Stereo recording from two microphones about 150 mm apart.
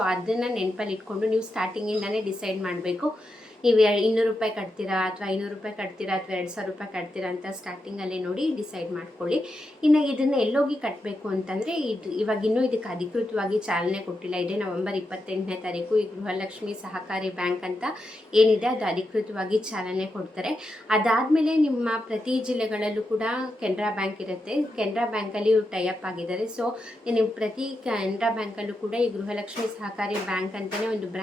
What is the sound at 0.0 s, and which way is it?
A woman's voice, 5° right (ahead or behind).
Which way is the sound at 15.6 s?
5° right (ahead or behind).